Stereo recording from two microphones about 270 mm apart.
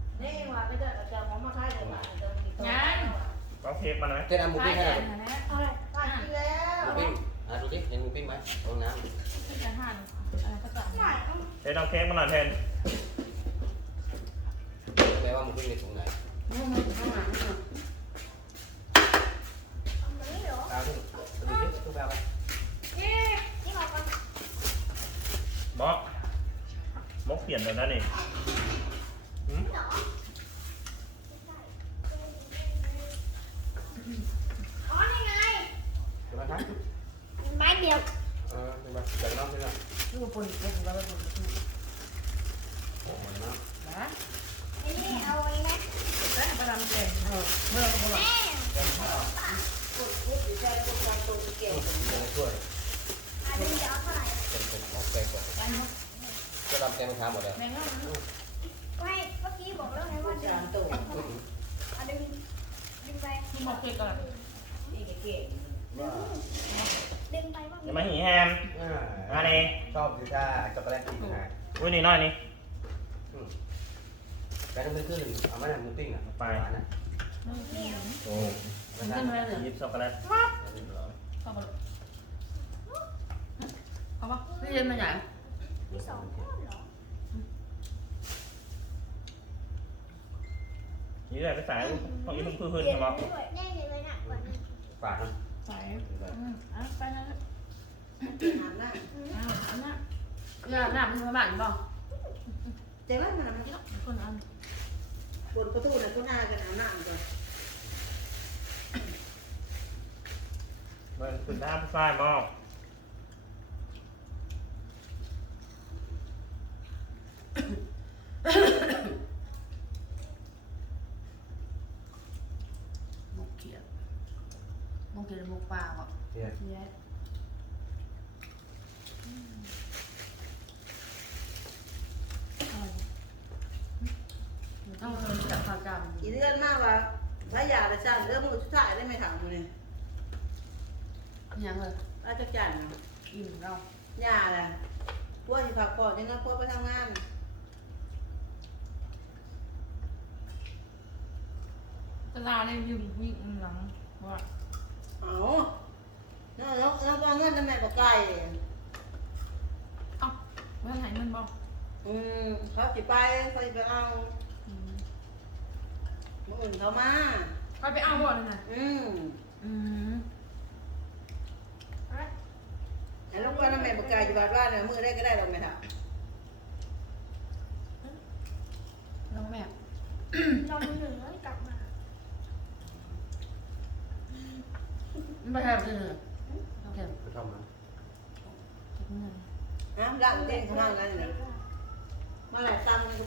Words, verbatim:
นี่ว่าไปเจอกับเจ้าหมอมาไทยเลยว่ะเดิมกี่ตัวต้องเทปมาเลยเทปเอาหมูปิ้งให้เราเอาเลยทานกินแล้วหมูปิ้งอ่ะดูดิเห็นหมูปิ้งไหมเอาน้ำจะหั่นอะไรก็จับเทปเอาเทปมาหน่อยเทนแปลว่าหมูปิ้งในถุงไหนข้างหลังข้างหลังเอาดิดูดิดูแบบนี่นี่เอาไปมอกมอกเปลี่ยนแล้วนะนี่อ๋อนี่ไงไม้เดียวเออเป็นแบบใส่น้ำด้วยนะดูปุ่นเป็นแบบปุ่นโอ้มันนะนะนี่เอาไว้นะใส่ประดามเกล็ดเออเมื่อเขาบอกปุ่นปุ่นใส่ปุ่นกระตุ้นเกล็ดช่วยอันนี้จะเอาเท่าไหร่เป็นเป็นออกแกงก่อนจะทำแกงทำหมดเลยไม่เมื่อกี้บอกแล้วไงว่าจะตัวเอาดึงดึงไปที่บอกเกล็ดก่อนนี่เกล็ดดึงไปว่าจะมาหีแฮมอันนี้ชอบดิจ้าช็อกโกแลตกินหายอุ้ยนี่น้อยนี่แกต้องขึ้นเอาไม่ได้หมูปิ้งอ่ะไปนะโอ้ยิบช็อกโกแลตเอาไปเอาปะพี่เย็นมาใหญ่มีสองก้อนเหรอนี่เลยไปใส่ของนี้มันพื้นพื้นใช่ไหมแน่เลยนะฝาดนะใส่อ่ะไปนะน้ำน้ำน้ำน้ำน้ำน้ำมันมาบ้านบ่เจ๊ว่ามันอะไรกันคนอันบนประตูน่ะตัวหน้ากันน้ำน้ำก่อนมันคุณน้ำใส่บ่มุกเขียดมุกเขียดมุกปลาบ่เขียดเขียดต้องเรียนจากความจำอีเรื่องมากว่าถ้าอยากจะจำเรื่องมือสุดท้ายได้ไหมถามมึงเนี่ยยังเลยอาจจะจันอิ่มเราหญ้าแหละพวกที่ผักก่อนยังงั้นพวกไปทำงานตลาดเลยยืมวิ่งหลังว่าเอาแล้วแล้วแล้วว่าเงินจะแม่ปลาไก่เอ้าเมื่อไหร่เงินบอกอืมเขาจะไปเขาจะไปเอามื่ออื่นเขามาไปไปเอาบ่เลยนะอืมอืมไอ้ลูกว่าน้ำแม่ปลาไก่จะบาดว่าเนี่ยมือได้ก็ได้หรอกไหมท่ะน้องแม่น้องมือหนึ่งกลับมาไม่ทำเลยโอเคไปทำนะน้ำล้างเต้นข้างล่างนั่นเลยมาหลายตังค์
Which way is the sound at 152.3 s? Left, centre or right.
Centre.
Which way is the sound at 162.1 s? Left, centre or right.
Right.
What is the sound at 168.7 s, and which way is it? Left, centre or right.
Speech, right.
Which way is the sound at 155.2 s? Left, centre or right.
Right.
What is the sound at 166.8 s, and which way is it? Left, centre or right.
Speech, right.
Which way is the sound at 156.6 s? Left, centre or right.
Right.